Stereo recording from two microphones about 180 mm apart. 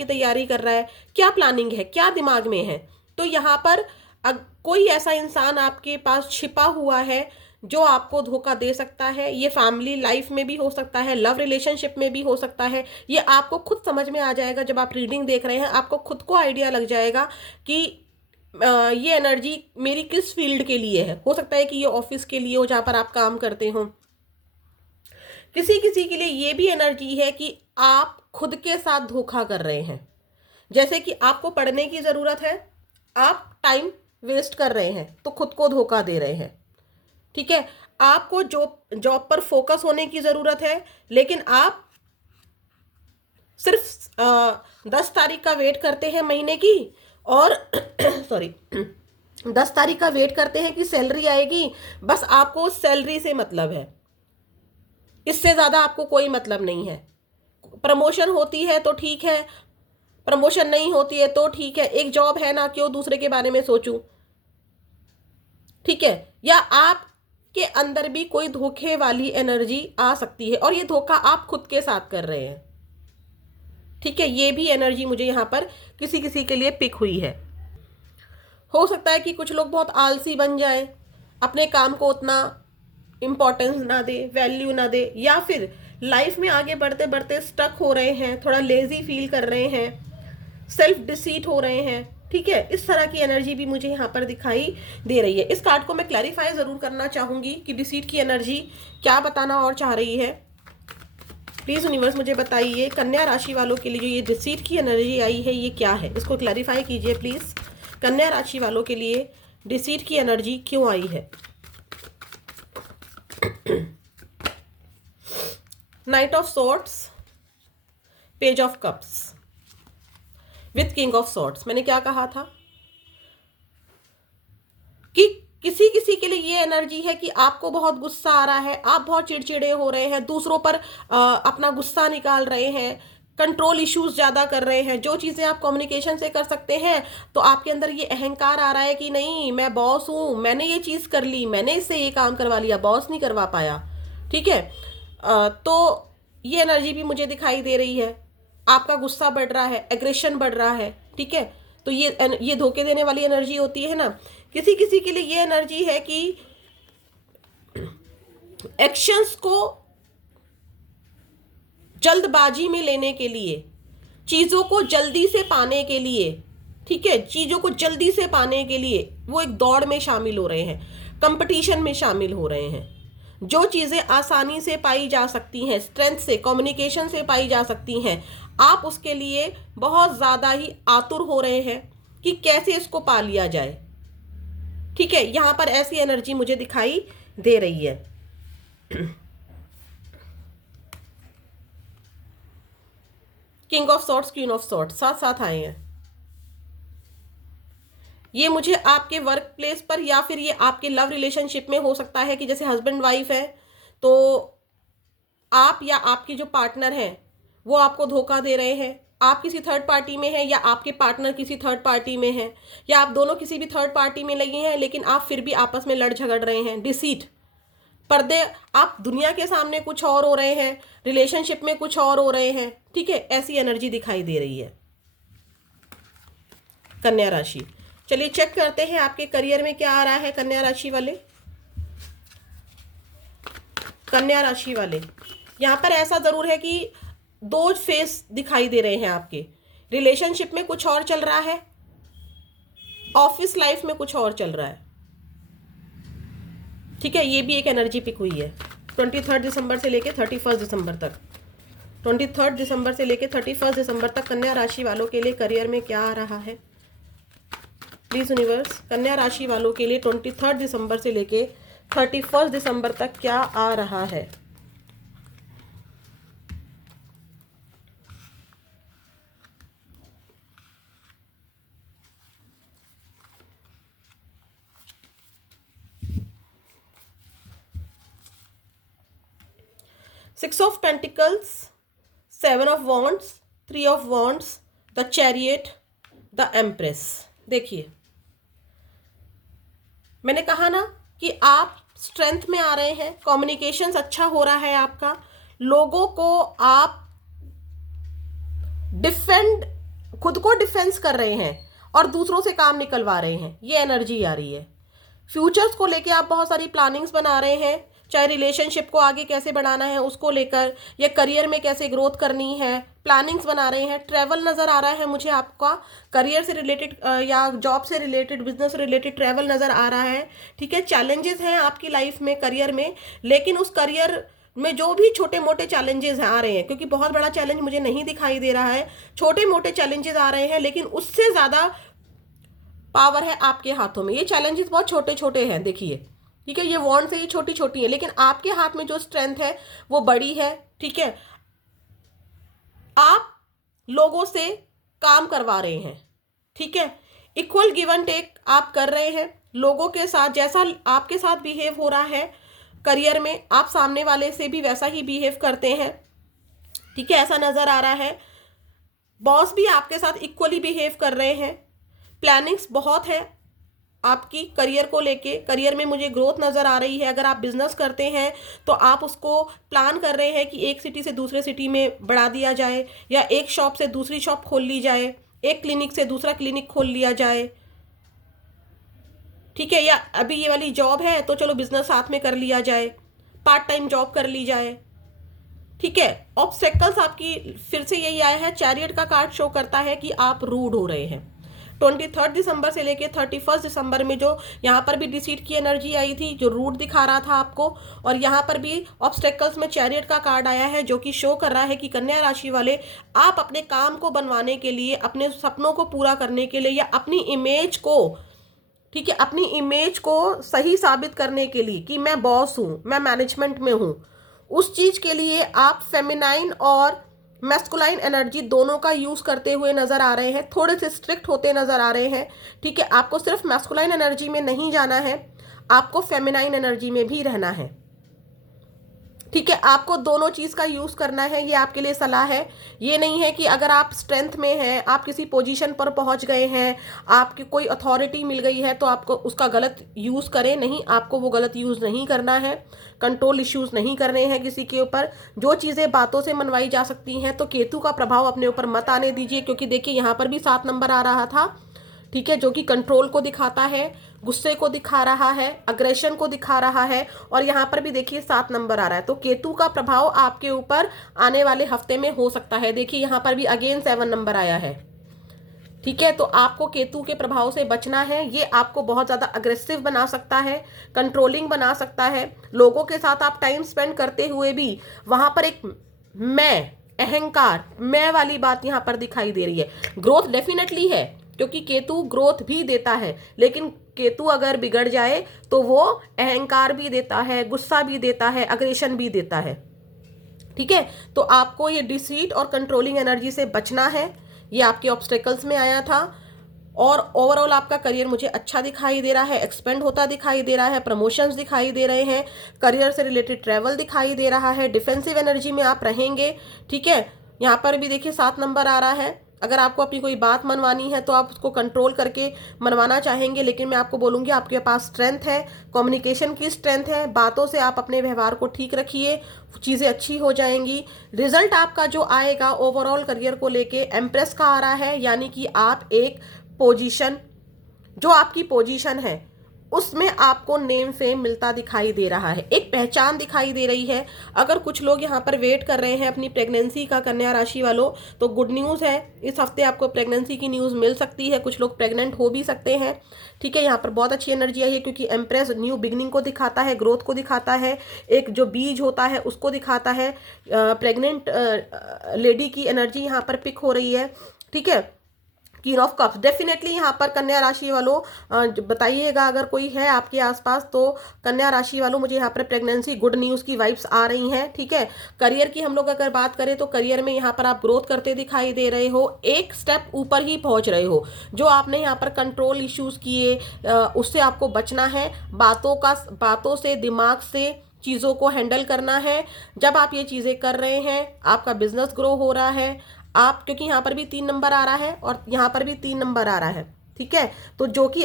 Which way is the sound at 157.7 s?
35° right (ahead or behind).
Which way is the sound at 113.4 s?
40° right (ahead or behind).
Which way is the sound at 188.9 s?
45° right (ahead or behind).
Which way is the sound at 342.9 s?
35° right (ahead or behind).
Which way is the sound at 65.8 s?
30° right (ahead or behind).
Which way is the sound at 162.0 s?
35° right (ahead or behind).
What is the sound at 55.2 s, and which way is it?
A woman's voice, 30° right (ahead or behind).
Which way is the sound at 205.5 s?
35° right (ahead or behind).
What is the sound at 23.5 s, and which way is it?
Speech, 25° right (ahead or behind).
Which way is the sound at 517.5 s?
20° right (ahead or behind).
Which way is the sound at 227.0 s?
40° right (ahead or behind).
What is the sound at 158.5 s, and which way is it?
Speech, 35° right (ahead or behind).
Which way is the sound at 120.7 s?
35° right (ahead or behind).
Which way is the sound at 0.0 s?
35° right (ahead or behind).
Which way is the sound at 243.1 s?
35° right (ahead or behind).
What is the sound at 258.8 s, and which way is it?
A woman's voice, 45° right (ahead or behind).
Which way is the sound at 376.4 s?
35° right (ahead or behind).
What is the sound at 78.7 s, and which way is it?
A woman's voice, 30° right (ahead or behind).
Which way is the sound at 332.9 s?
30° right (ahead or behind).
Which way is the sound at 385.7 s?
35° right (ahead or behind).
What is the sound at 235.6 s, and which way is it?
A woman's voice, 40° right (ahead or behind).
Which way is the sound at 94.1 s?
45° right (ahead or behind).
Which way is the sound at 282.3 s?
40° right (ahead or behind).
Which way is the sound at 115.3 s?
35° right (ahead or behind).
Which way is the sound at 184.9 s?
35° right (ahead or behind).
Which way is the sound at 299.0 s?
25° right (ahead or behind).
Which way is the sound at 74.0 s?
30° right (ahead or behind).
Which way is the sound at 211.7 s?
30° right (ahead or behind).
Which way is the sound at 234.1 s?
45° right (ahead or behind).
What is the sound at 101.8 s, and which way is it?
A woman's voice, 40° right (ahead or behind).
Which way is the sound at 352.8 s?
35° right (ahead or behind).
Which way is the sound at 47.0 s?
35° right (ahead or behind).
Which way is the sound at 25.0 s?
40° right (ahead or behind).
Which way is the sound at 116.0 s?
35° right (ahead or behind).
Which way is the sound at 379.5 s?
35° right (ahead or behind).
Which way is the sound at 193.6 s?
35° right (ahead or behind).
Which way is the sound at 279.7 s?
40° right (ahead or behind).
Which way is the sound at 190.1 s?
50° right (ahead or behind).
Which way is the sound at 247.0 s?
35° right (ahead or behind).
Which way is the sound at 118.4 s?
35° right (ahead or behind).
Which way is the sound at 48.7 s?
25° right (ahead or behind).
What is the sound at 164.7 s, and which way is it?
A woman's voice, 35° right (ahead or behind).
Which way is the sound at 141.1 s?
30° right (ahead or behind).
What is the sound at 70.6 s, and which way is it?
A woman's voice, 30° right (ahead or behind).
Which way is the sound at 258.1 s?
50° right (ahead or behind).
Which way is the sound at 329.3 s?
45° right (ahead or behind).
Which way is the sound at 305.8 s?
20° right (ahead or behind).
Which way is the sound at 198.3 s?
30° right (ahead or behind).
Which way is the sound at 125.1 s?
35° right (ahead or behind).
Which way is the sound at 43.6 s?
40° right (ahead or behind).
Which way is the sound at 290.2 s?
30° right (ahead or behind).